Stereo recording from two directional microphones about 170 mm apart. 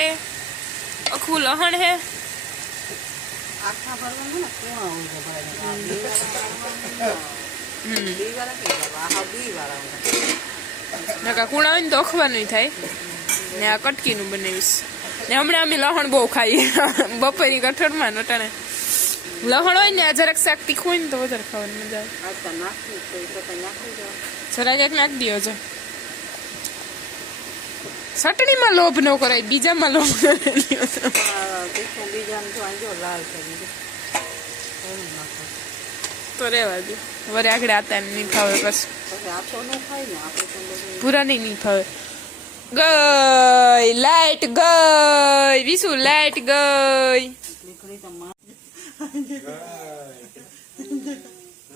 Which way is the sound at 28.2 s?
15° left (ahead or behind).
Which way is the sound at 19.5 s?
25° left (ahead or behind).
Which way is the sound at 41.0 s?
10° left (ahead or behind).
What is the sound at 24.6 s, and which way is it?
A woman's voice, 25° left (ahead or behind).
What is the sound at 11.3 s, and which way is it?
Speech, 20° left (ahead or behind).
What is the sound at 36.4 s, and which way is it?
Speech, 15° left (ahead or behind).